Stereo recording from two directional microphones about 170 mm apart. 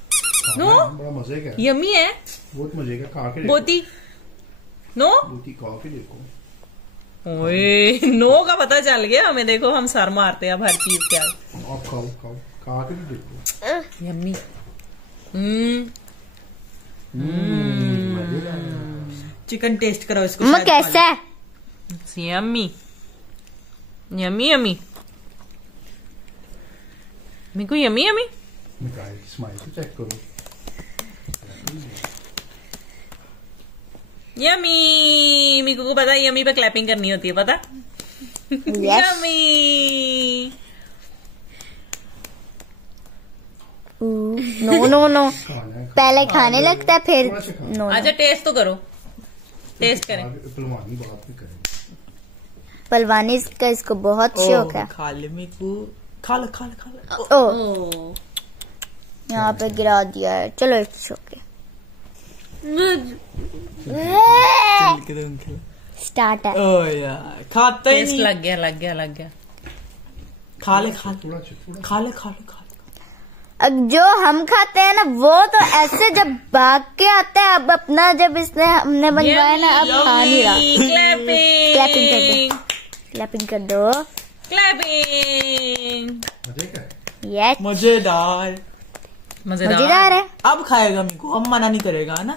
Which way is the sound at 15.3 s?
65° left (ahead or behind).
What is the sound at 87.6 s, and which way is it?
Speech, 35° left (ahead or behind).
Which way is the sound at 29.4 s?
20° right (ahead or behind).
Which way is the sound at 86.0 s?
90° right.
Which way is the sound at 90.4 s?
25° left (ahead or behind).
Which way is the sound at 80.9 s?
75° left (ahead or behind).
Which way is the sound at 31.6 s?
10° left (ahead or behind).